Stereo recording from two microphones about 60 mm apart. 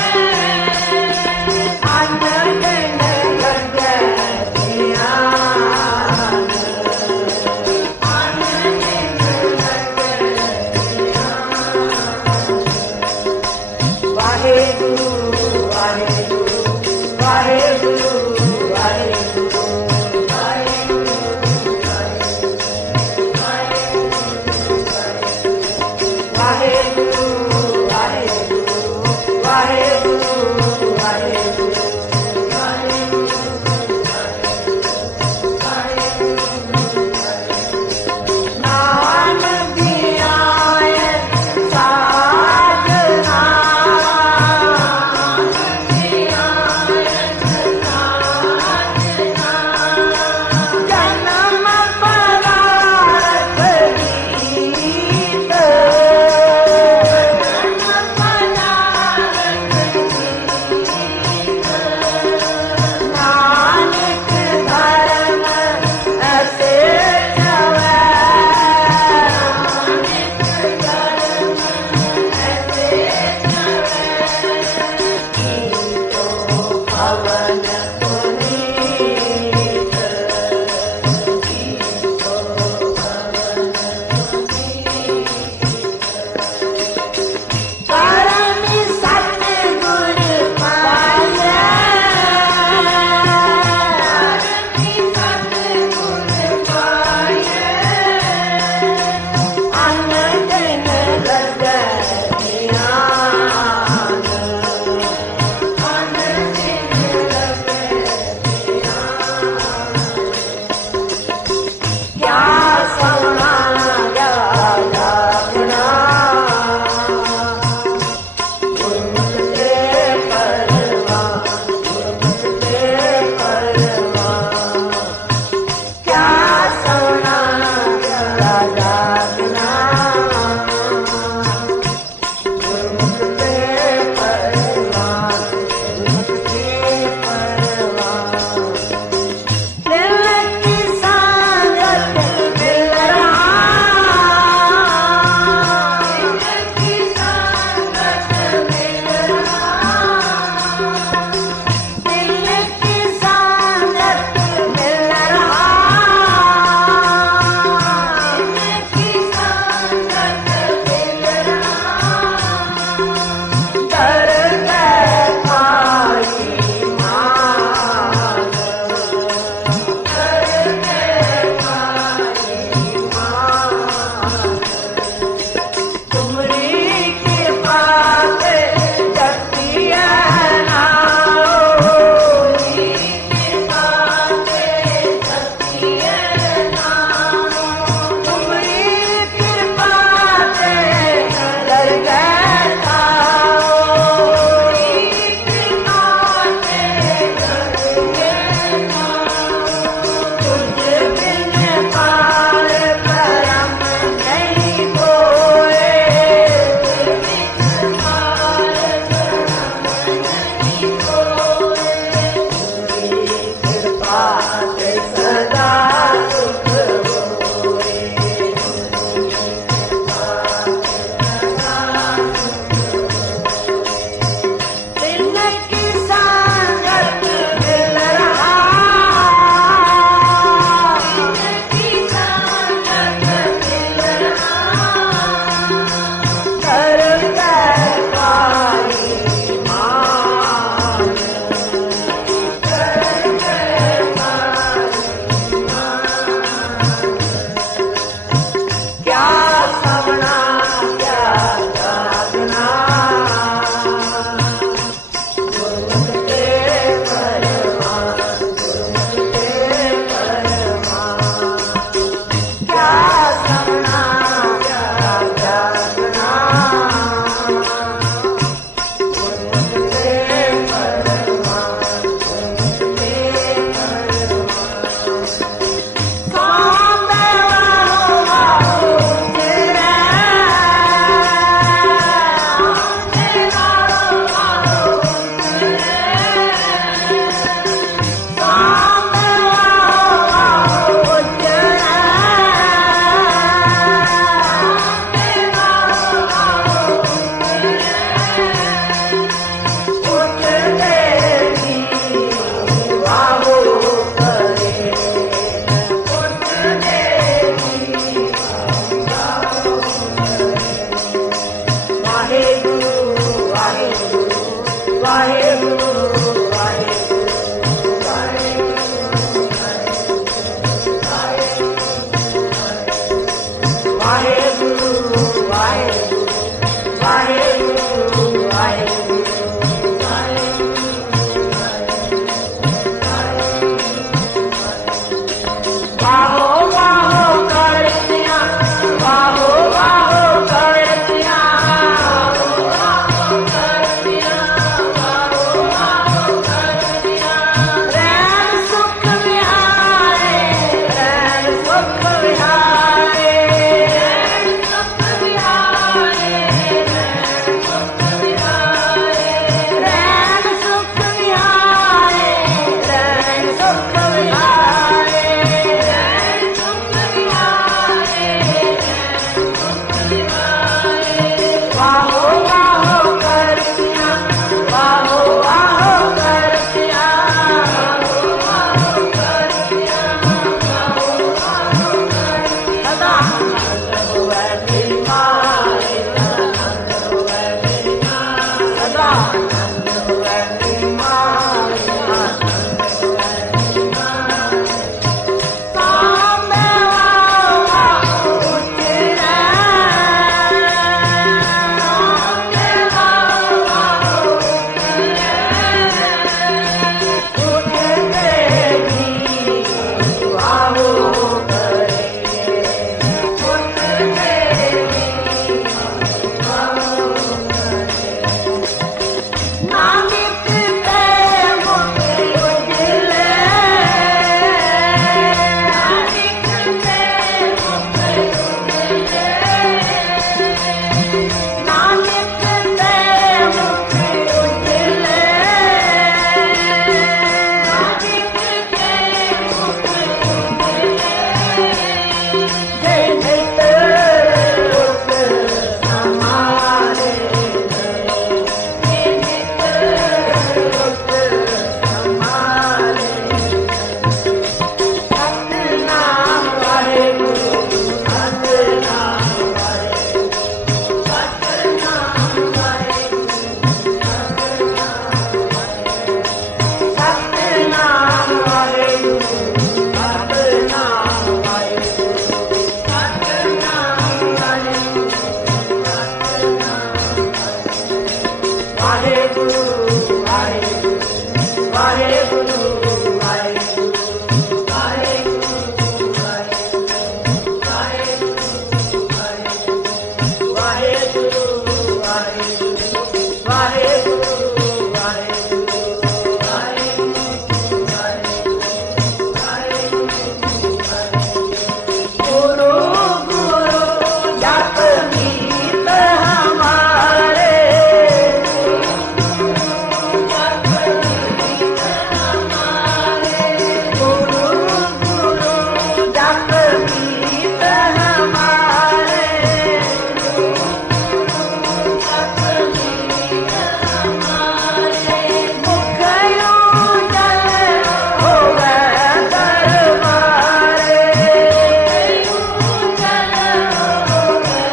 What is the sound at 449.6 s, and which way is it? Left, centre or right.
Music, left.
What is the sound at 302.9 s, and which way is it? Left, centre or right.
Music, left.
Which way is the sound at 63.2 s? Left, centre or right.
Left.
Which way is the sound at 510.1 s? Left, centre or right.
Left.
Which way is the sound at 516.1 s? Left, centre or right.
Left.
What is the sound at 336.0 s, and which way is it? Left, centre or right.
Music, left.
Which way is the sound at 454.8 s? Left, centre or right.
Left.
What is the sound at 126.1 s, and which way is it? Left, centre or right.
Music, left.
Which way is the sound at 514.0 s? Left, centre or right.
Left.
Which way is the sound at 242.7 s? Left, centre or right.
Left.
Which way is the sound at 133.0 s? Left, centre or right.
Left.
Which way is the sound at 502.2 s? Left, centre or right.
Left.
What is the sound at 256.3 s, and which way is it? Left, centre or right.
Music, left.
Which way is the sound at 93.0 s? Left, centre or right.
Left.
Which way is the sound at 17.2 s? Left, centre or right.
Left.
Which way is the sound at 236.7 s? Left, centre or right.
Left.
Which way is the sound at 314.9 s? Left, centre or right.
Left.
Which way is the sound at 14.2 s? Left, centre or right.
Left.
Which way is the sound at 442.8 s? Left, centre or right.
Left.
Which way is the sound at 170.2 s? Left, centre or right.
Left.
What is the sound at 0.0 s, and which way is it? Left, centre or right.
Music, left.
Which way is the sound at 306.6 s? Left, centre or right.
Left.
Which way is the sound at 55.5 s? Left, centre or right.
Left.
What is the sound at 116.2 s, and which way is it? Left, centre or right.
Music, left.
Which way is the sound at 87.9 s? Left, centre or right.
Left.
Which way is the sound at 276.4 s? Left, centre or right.
Left.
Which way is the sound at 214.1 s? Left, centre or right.
Left.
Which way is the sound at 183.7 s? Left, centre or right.
Left.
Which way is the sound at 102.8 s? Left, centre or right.
Left.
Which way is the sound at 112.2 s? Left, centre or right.
Left.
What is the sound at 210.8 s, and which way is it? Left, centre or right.
Music, left.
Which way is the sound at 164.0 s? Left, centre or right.
Left.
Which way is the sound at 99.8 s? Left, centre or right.
Left.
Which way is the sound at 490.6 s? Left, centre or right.
Left.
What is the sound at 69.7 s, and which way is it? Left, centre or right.
Music, left.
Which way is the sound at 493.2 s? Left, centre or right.
Left.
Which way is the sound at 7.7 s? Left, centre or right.
Left.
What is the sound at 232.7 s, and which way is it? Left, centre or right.
Music, left.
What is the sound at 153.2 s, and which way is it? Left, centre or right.
Music, left.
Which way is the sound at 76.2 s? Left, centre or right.
Left.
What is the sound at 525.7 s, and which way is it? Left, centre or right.
Music, left.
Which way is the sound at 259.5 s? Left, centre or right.
Left.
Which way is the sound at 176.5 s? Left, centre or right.
Left.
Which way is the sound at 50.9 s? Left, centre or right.
Left.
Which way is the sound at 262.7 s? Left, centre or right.
Left.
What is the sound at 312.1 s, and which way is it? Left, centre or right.
Music, left.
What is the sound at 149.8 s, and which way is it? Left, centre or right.
Music, left.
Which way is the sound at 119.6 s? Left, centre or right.
Left.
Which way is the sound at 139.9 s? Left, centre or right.
Left.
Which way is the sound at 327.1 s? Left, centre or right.
Left.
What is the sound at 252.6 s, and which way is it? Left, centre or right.
Music, left.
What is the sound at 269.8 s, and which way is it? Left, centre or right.
Music, left.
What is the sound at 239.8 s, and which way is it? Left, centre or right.
Music, left.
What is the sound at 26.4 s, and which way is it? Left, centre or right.
Music, left.